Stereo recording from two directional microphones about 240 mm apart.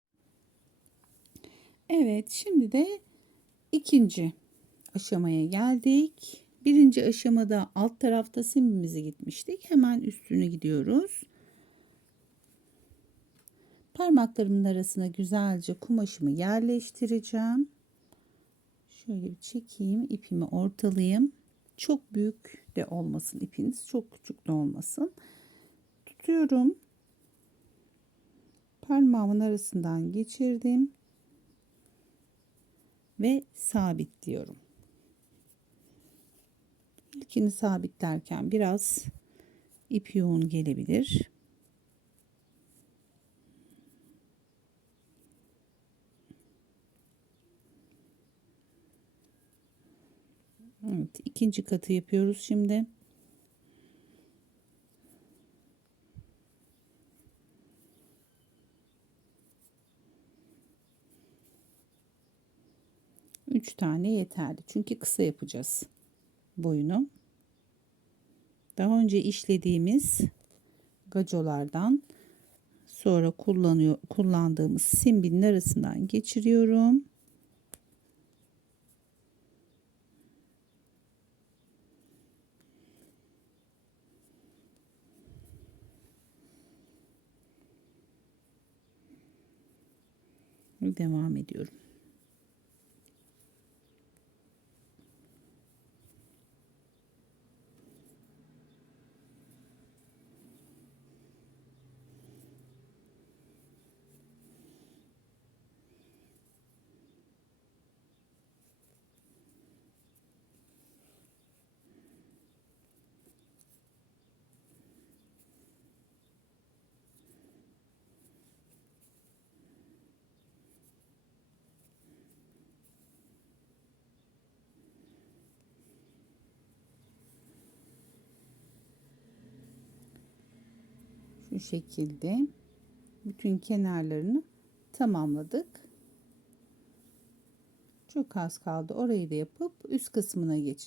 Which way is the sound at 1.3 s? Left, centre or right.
Right.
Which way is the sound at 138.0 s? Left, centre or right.
Centre.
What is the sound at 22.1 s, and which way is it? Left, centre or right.
A woman's voice, centre.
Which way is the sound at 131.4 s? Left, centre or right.
Centre.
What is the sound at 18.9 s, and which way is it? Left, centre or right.
A woman's voice, centre.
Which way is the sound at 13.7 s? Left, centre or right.
Right.